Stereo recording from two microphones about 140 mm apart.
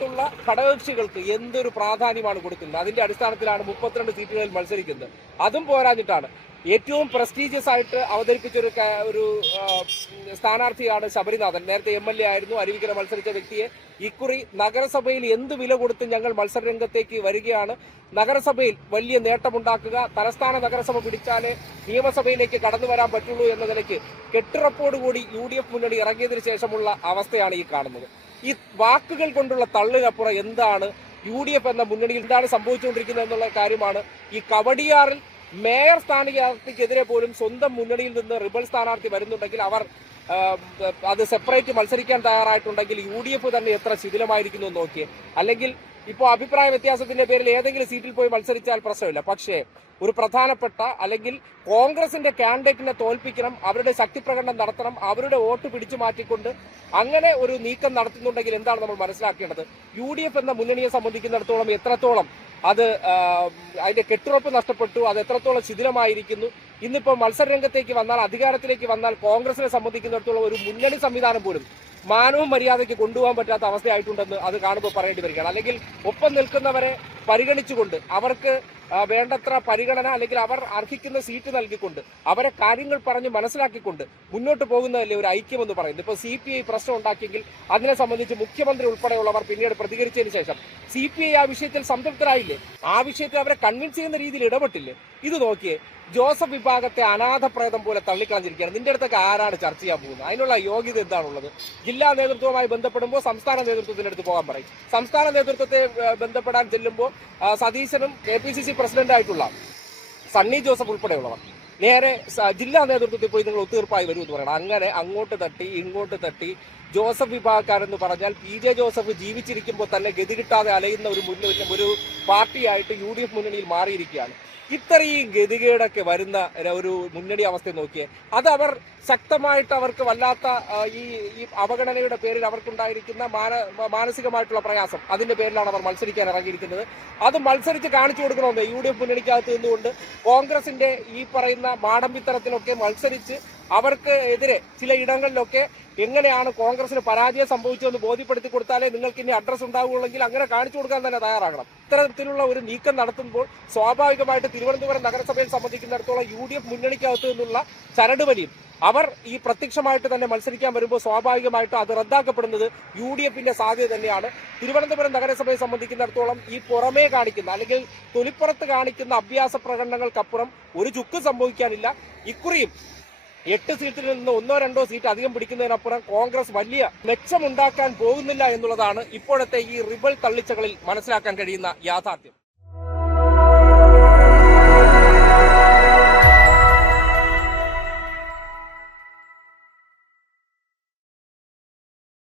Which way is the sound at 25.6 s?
45° left (ahead or behind).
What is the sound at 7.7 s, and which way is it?
Speech, 40° left (ahead or behind).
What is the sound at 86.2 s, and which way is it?
Speech, 60° left (ahead or behind).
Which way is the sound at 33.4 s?
50° left (ahead or behind).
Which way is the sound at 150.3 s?
45° left (ahead or behind).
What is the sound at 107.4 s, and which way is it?
Speech, 55° left (ahead or behind).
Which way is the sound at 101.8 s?
50° left (ahead or behind).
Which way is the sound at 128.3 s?
50° left (ahead or behind).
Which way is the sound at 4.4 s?
55° left (ahead or behind).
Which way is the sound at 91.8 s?
45° left (ahead or behind).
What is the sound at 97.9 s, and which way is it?
Speech, 50° left (ahead or behind).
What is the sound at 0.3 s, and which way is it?
Speech, 50° left (ahead or behind).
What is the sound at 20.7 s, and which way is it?
Speech, 35° left (ahead or behind).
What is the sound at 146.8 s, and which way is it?
Speech, 30° left (ahead or behind).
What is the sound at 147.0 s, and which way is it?
Speech, 45° left (ahead or behind).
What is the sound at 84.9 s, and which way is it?
Speech, 55° left (ahead or behind).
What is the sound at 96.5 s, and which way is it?
Speech, 45° left (ahead or behind).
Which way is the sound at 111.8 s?
45° left (ahead or behind).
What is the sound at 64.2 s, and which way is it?
Speech, 45° left (ahead or behind).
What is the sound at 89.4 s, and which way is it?
Speech, 45° left (ahead or behind).